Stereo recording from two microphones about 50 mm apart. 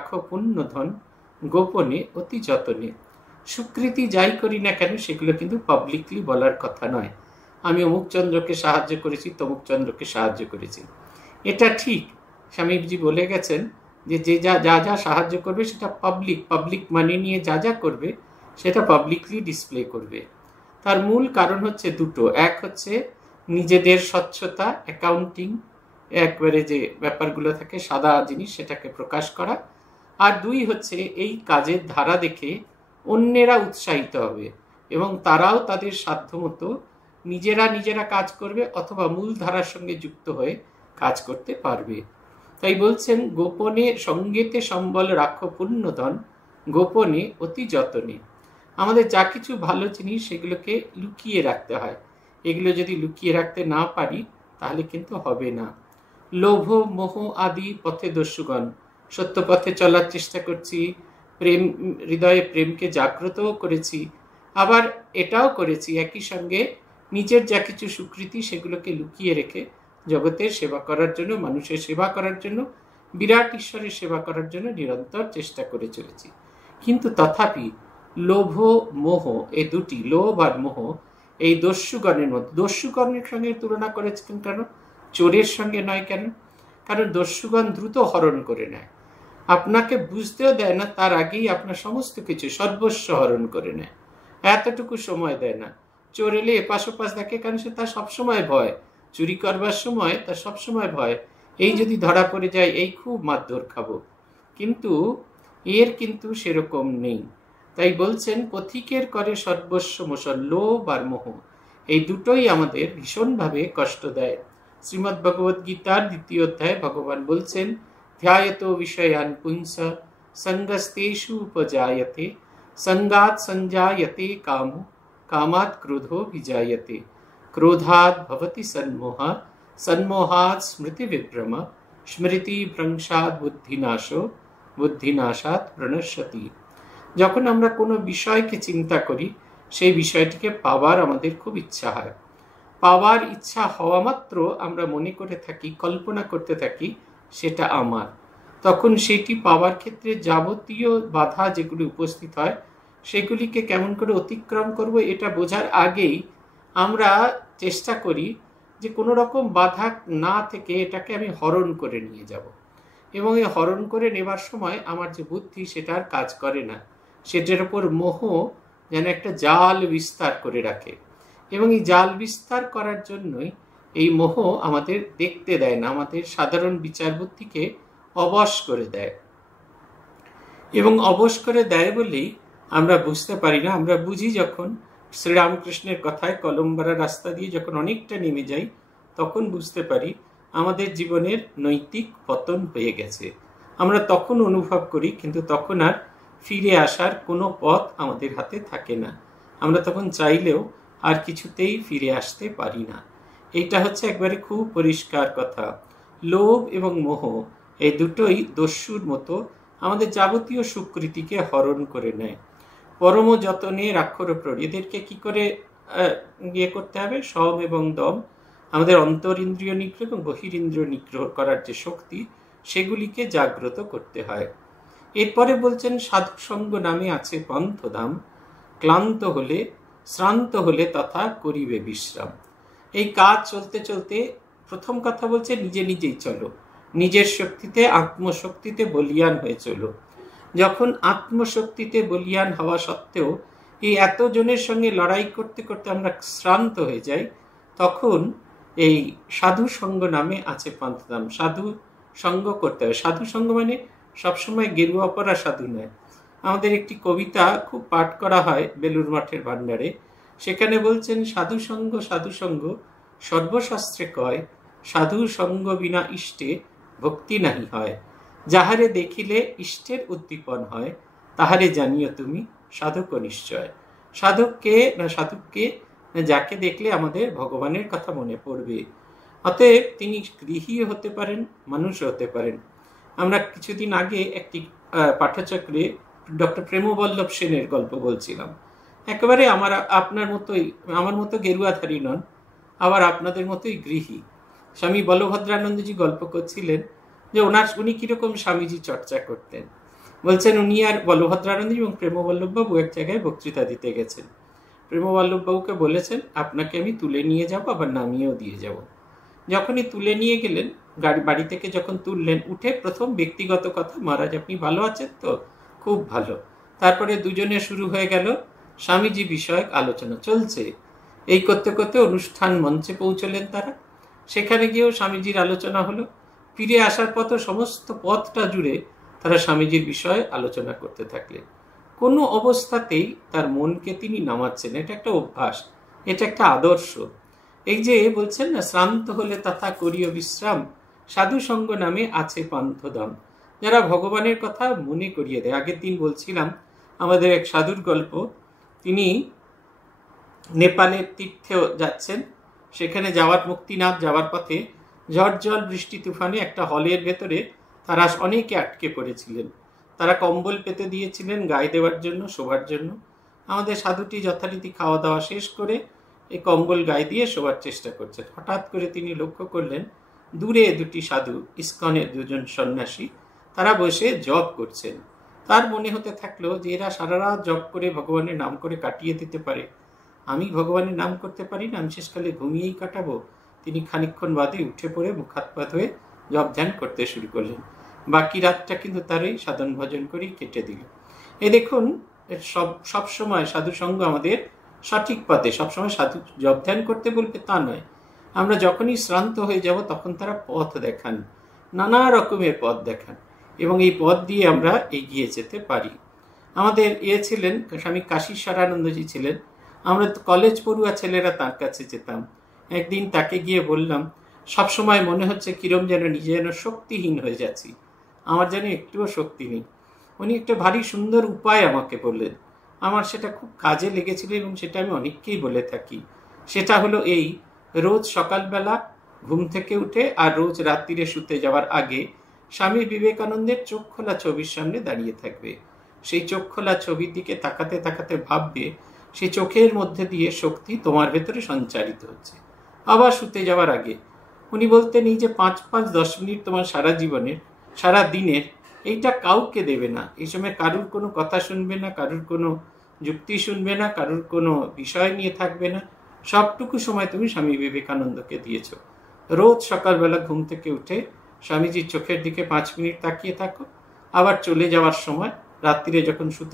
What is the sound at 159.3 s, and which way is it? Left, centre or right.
Speech, centre.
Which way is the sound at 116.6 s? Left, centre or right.
Centre.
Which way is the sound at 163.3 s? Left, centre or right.
Centre.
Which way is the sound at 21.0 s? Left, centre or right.
Centre.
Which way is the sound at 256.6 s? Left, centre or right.
Centre.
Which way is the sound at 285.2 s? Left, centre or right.
Centre.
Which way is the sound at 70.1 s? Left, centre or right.
Centre.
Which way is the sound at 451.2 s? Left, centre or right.
Centre.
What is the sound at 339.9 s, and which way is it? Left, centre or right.
Speech, left.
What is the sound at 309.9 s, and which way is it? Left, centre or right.
Speech, centre.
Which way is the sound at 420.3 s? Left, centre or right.
Centre.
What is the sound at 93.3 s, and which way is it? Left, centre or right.
A man's voice, centre.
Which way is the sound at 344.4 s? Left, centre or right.
Centre.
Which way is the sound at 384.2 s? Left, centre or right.
Centre.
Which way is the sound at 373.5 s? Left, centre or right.
Centre.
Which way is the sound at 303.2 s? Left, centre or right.
Centre.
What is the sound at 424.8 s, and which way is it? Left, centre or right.
Speech, left.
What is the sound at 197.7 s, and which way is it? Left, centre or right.
Speech, centre.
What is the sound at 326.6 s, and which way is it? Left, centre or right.
Speech, centre.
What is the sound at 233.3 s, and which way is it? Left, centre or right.
Speech, centre.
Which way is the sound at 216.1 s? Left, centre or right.
Centre.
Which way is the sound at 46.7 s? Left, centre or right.
Centre.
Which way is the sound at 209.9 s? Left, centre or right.
Centre.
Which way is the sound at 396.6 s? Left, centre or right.
Centre.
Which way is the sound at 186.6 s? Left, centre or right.
Centre.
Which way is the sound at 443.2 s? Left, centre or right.
Centre.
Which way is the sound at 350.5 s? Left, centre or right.
Centre.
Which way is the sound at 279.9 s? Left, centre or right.
Centre.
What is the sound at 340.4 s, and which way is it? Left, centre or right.
Speech, centre.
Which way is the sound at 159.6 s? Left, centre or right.
Centre.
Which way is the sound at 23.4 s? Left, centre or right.
Centre.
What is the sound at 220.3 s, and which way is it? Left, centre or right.
Speech, centre.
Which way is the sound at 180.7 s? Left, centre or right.
Centre.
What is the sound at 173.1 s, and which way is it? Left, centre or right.
Speech, centre.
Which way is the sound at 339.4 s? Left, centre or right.
Centre.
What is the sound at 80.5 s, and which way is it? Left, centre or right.
Speech, centre.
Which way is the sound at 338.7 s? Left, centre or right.
Left.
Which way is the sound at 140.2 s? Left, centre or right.
Centre.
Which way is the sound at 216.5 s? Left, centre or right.
Centre.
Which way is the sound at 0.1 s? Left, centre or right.
Centre.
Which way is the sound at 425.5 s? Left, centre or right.
Centre.